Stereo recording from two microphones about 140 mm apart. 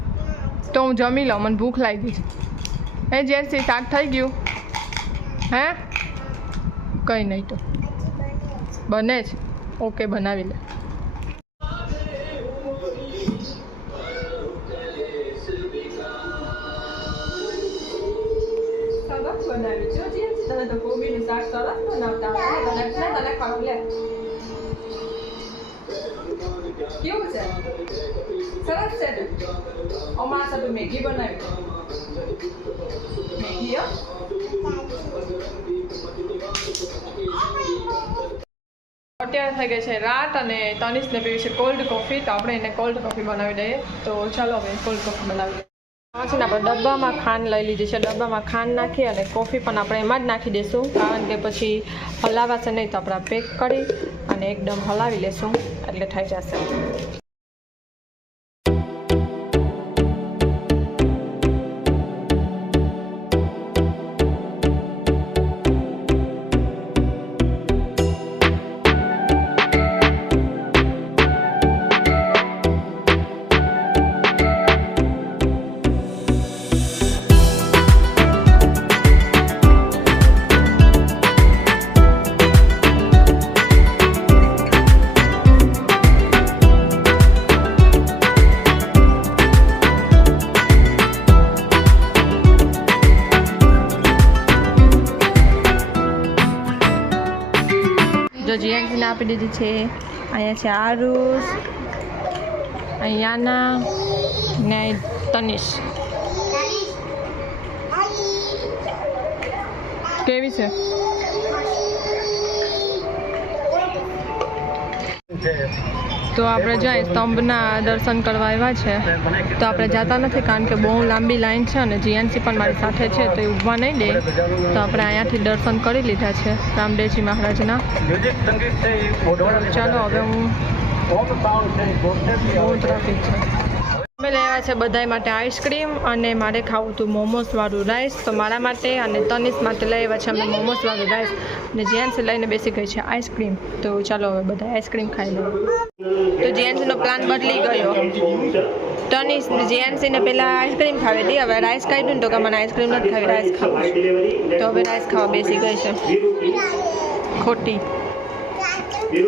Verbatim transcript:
તો હું જમી લઉં, મને ભૂખ લાગી છે. હે જેન્સી શાક થઈ ગયું? હે કંઈ નહીં તો બને જ. ઓકે બનાવી લે. સરસ બનાવી છે જેન્સી, તને તો કોબીનું શાક સરસ બનાવતા આવડે. તને તને ખાવું લે. કેવું છે? સરસ છે ને? અમારા સાથે મેગી બનાવી. મેગી હો. અત્યારે થઈ ગઈ છે રાત અને તનિષને પીવી છે કોલ્ડ કોફી, તો આપણે એને કોલ્ડ કોફી બનાવી દઈએ. તો ચાલો હવે કોલ્ડ કોફી બનાવી દઈએ. હા છે ને આપણે ડબ્બામાં ખાંડ લઈ લીધી છે. ડબ્બામાં ખાંડ નાખી અને કોફી પણ આપણે એમાં જ નાખી દઈશું, કારણ કે પછી હલાવાશે નહીં. તો આપણે પેક કરી અને એકદમ હલાવી લેશું એટલે થઈ જશે. જીએન્સીને આપી દીધી છે. અહીંયા છે આરુષ, અહીંયાના ને તનિષ. કેવી છે? તો આપણે જાય સ્તંભના દર્શન કરવા આવ્યા છે, તો આપણે જતા નથી કારણ કે બહુ લાંબી લાઈન છે અને જીએનસી પણ મારી સાથે છે, તો એ ઊભવા નહીં દે. તો આપણે અહીંયાથી દર્શન કરી લીધા છે રામદેવજી મહારાજના. ચાલો હવે હું બહુ ટ્રાફિક છે. અમે લેવા છે બધા માટે આઈસ્ક્રીમ અને મારે ખાવું હતું મોમોસવાળું રાઈસ, તો મારા માટે અને તનિષ માટે લઈ આવ્યા છે અમે મોમોસવાળું રાઈસ, અને જીએનસી લઈને બેસી ગઈ છે આઈસ્ક્રીમ. તો ચાલો હવે બધા આઈસ્ક્રીમ ખાઈ લઈએ. તો જીએનસીનો પ્લાન બદલી ગયો. તનિષ જીએનસીને પહેલાં આઈસ્ક્રીમ ખાવી હતી, હવે રાઈસ ખાઈ ને તો કે મને આઈસ્ક્રીમ નથી ખાવી, રાઈસ ખાવા. તો હવે રાઈસ ખાવા બેસી ગઈ છે ખોટી.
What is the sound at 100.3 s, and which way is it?
Speech, 15° right (ahead or behind).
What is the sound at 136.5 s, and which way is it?
A woman's voice, 5° left (ahead or behind).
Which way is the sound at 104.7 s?
60° left (ahead or behind).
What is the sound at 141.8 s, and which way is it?
A woman's voice, centre (ahead or behind).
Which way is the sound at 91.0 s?
Centre (ahead or behind).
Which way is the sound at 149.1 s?
Centre (ahead or behind).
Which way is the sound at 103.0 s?
20° left (ahead or behind).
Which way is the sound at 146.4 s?
Centre (ahead or behind).